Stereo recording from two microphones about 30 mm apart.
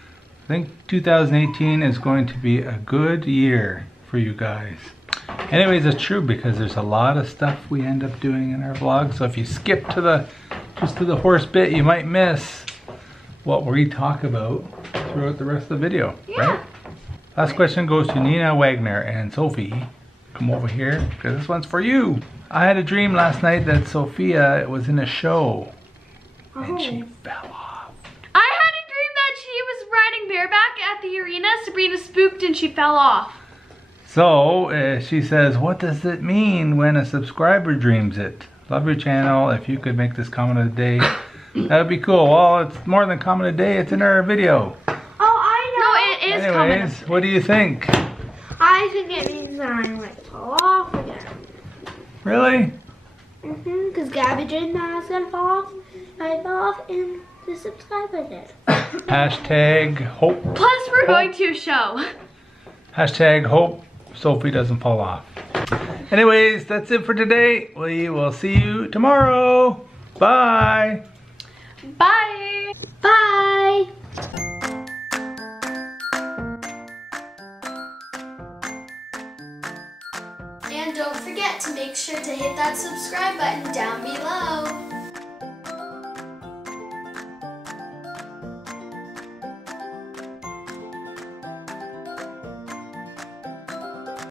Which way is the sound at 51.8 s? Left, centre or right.
Centre.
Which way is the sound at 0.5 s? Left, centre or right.
Centre.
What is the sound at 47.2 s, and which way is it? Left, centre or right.
A man's voice, centre.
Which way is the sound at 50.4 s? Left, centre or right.
Left.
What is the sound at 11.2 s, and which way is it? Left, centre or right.
Speech, centre.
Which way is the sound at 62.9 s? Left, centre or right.
Centre.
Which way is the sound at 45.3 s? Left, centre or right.
Centre.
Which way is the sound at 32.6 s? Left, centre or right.
Centre.